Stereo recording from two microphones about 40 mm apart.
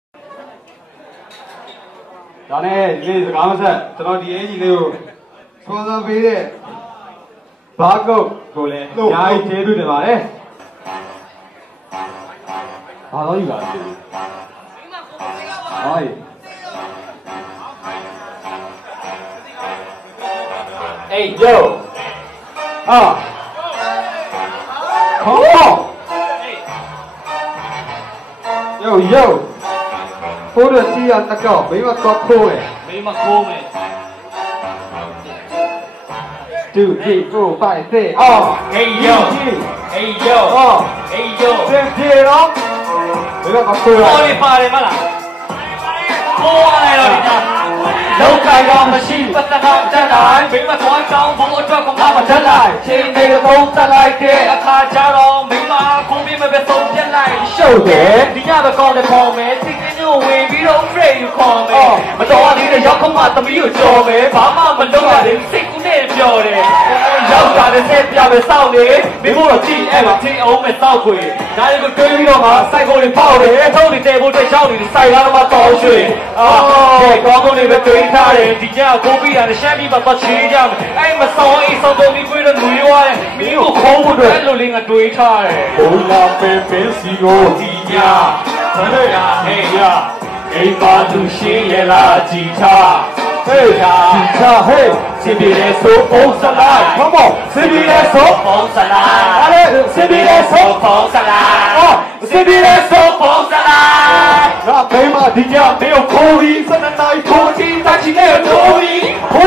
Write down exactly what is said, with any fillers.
ဒါနဲ့ဒီနေ့စကားမဆက်ကျွန်တော်ဒီအင်ကြီးလေးကိုစပွန်ဆာပေးတဲ့ဘာကုတ်ကိုလည်းအများကြီးကျေးဇူးတင်ပါတယ်ဘာလို့ယူလာလဲဟောHey yo, ah, come on, yo yo, for the sea and the cow, maybe I got cold, maybe I cold me. Two, three, four, five, six. Oh, hey yo, hey yo, oh, hey yo, six zero. maybe I got cold. Oh,你怕你乜啦？我嚟咯，你家。老界個machine不得啱真係，永不改走，冇我捉咁啱咪真係，千你個都得嚟嘅，一太假咯，明碼講邊咪俾數一嚟 show 嘅，點解咪講你講咩？天天要為邊度 afraid 要講咩？咪當你哋有咁話特別要做咩？爸媽問到人哋唔識咁咩ပြော你，有架你 set 入去收你，你冇落 T M T O 咪收佢，嗱你個居呢個嘛，細個你拋你，偷你借冇對收你，細個都嘛當住，啊，講到你咪對。ဒီညကိုပြီးရတယ်ရှမ်းပြည်မှာတော့ချေးကြမယ်အဲ့မဆောင်အိမ်ဆောင်တော့မိခွေးတော့လူရွားတယ်မင်းကိုခေါင်းဖို့အတွက်အဲ့လိုလေးငါတွေးထားတယ်ဘုံလာပဲပဲစီကိုဒီညဆန္ဒရဟေးရအိမ်ပါသူရှင်းရလားကြည်ထားဟေးကြည်ထားဟေးစင်ပြီးလဲဆိုပုံစလိုက် come on စင်ပြီးလဲဆိုပုံစလိုက်အဲ့ဒါစင်ပြီးလဲဆိုပုံစလိုက်အော်စင်ပြီးလဲဆိုပုံစလိုက်ငါဘေးမှာဒီညမင်းကိုခိုးပြီးစနနိုင်ထိုးတီးတချီနဲ့ထိုးပြီး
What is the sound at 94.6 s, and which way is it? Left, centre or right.
A man's voice, centre.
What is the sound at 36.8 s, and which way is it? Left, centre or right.
A man's voice, centre.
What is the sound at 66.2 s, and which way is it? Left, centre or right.
A man's voice, right.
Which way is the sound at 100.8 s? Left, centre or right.
Right.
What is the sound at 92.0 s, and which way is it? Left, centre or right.
A man's voice, right.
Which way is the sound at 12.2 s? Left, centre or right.
Centre.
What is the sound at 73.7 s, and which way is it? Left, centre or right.
A man's voice, right.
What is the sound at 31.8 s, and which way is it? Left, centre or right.
A man's voice, centre.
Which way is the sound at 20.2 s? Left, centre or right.
Right.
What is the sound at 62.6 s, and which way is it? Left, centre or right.
Speech, right.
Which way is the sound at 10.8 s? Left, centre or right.
Centre.